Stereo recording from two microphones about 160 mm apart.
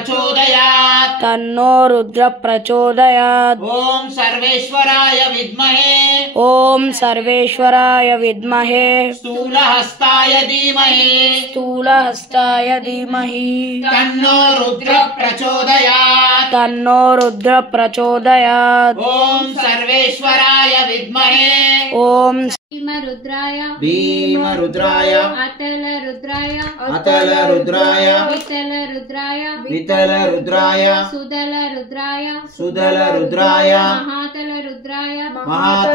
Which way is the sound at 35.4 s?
25° left (ahead or behind).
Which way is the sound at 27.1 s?
25° left (ahead or behind).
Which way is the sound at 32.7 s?
20° left (ahead or behind).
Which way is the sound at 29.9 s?
20° left (ahead or behind).